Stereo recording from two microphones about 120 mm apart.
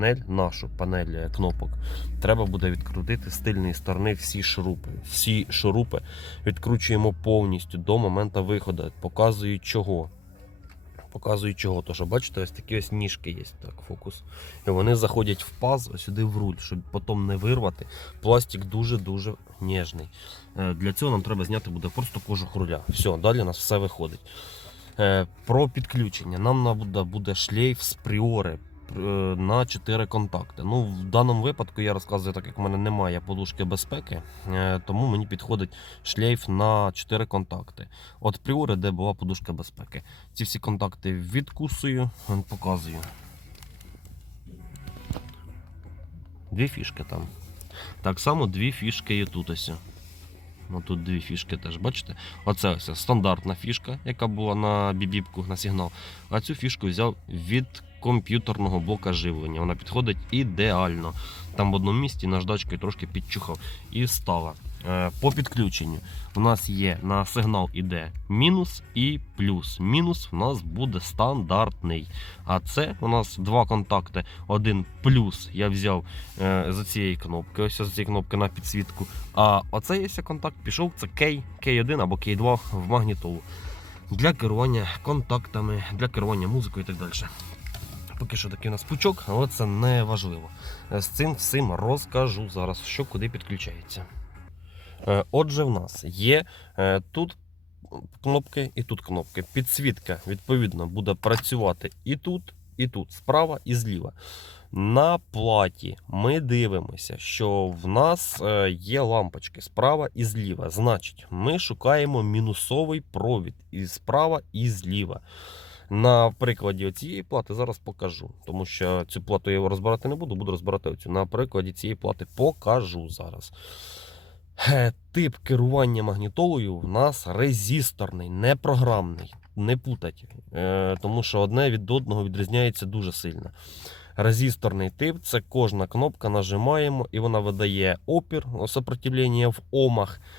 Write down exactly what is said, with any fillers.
панель, нашу панель кнопок, треба буде відкрутити з тильної сторони всі шурупи. Всі шурупи відкручуємо повністю до моменту виходу. Показую чого. Показую чого. То що, бачите, ось такі ось ніжки є, так, фокус. І вони заходять в паз, ось сюди в руль, щоб потім не вирвати. Пластик дуже-дуже ніжний. Для цього нам треба зняти буде просто кожух руля. Все, далі у нас все виходить. Про підключення. Нам буде, буде шлейф з пріори на чотири контакти. Ну, в даному випадку я розказую, так як в мене немає подушки безпеки, тому мені підходить шлейф на чотири контакти. От пріори, де була подушка безпеки. Ці всі контакти відкусую, показую. Дві фішки там. Так само дві фішки є тут ось. Ну, тут дві фішки теж, бачите? Оце ось стандартна фішка, яка була на бібіпку, на сигнал. А цю фішку взяв від комп'ютерного блока живлення. Вона підходить ідеально. Там в одному місці наждачкою трошки підчухав і стала. По підключенню у нас є на сигнал іде мінус і плюс. Мінус у нас буде стандартний. А це у нас два контакти. Один плюс я взяв за цієї кнопки, ось за цієї кнопки на підсвітку. А оцей ось контакт пішов, це кей, кей один або кей два в магнітолу. Для керування контактами, для керування музикою і так далі. Поки що такий у нас пучок, але це не важливо. З цим всім розкажу зараз, що куди підключається. Отже, в нас є тут кнопки і тут кнопки. Підсвітка, відповідно, буде працювати і тут, і тут, справа і зліва. На платі ми дивимося, що в нас є лампочки справа і зліва. Значить, ми шукаємо мінусовий провід і справа і зліва. На прикладі цієї плати зараз покажу, тому що цю плату я розбирати не буду, буду розбирати оцю. На прикладі цієї плати покажу зараз. Тип керування магнітолою в нас резисторний, не програмний, не путать, тому що одне від одного відрізняється дуже сильно. Резисторний тип – це кожна кнопка нажимаємо і вона видає опір, сопротивлення в омах,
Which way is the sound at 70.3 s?
10° left (ahead or behind).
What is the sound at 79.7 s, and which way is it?
Speech, 25° left (ahead or behind).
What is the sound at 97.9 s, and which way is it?
Speech, 55° left (ahead or behind).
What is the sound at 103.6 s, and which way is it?
Speech, 55° left (ahead or behind).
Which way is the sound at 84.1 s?
30° left (ahead or behind).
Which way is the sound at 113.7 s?
35° left (ahead or behind).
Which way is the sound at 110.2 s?
50° left (ahead or behind).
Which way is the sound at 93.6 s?
5° left (ahead or behind).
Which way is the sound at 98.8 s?
40° left (ahead or behind).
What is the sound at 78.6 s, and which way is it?
Speech, 25° left (ahead or behind).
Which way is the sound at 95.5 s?
35° left (ahead or behind).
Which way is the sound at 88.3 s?
15° left (ahead or behind).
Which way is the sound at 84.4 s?
10° left (ahead or behind).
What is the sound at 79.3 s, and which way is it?
Speech, 45° left (ahead or behind).